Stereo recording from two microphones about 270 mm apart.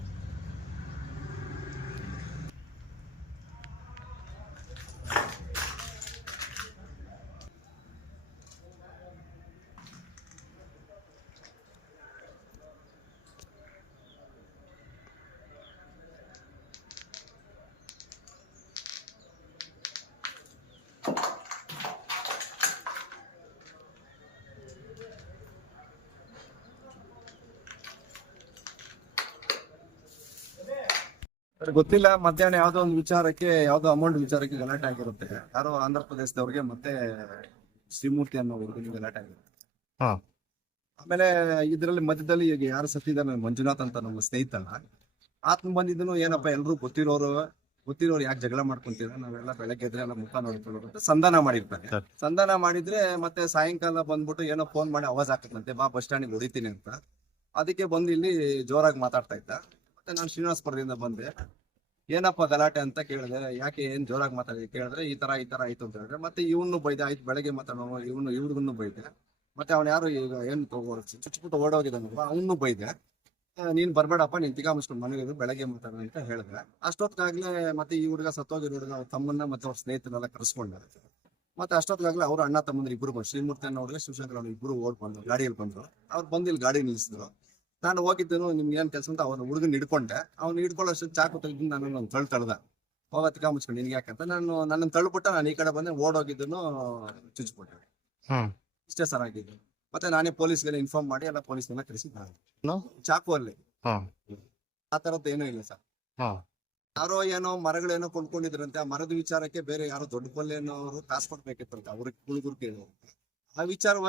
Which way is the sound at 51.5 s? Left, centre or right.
Centre.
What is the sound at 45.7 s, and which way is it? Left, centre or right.
A man's voice, centre.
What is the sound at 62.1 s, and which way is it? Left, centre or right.
A man's voice, centre.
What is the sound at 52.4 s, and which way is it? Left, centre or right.
A man's voice, centre.